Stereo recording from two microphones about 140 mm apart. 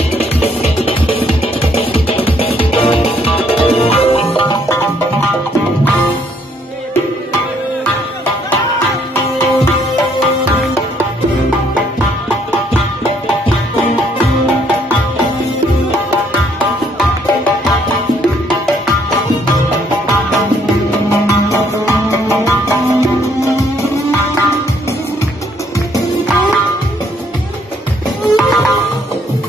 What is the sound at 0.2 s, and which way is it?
Music, 45° left (ahead or behind).